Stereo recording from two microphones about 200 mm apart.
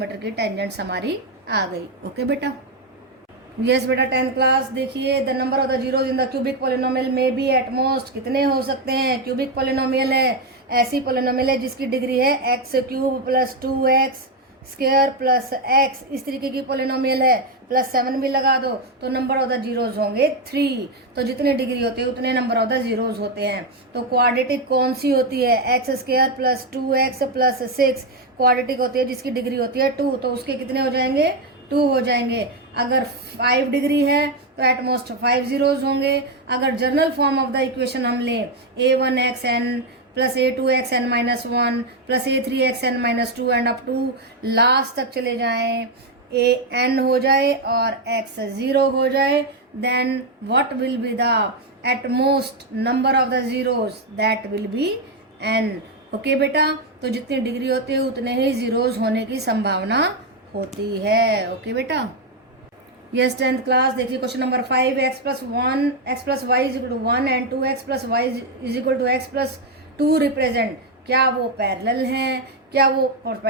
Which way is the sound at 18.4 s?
50° right (ahead or behind).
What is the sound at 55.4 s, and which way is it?
A woman's voice, 55° right (ahead or behind).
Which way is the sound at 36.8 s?
55° right (ahead or behind).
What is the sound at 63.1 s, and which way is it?
A woman's voice, 55° right (ahead or behind).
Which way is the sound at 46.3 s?
55° right (ahead or behind).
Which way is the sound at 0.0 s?
55° right (ahead or behind).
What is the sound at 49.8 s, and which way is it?
A woman's voice, 55° right (ahead or behind).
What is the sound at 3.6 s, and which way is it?
A woman's voice, 60° right (ahead or behind).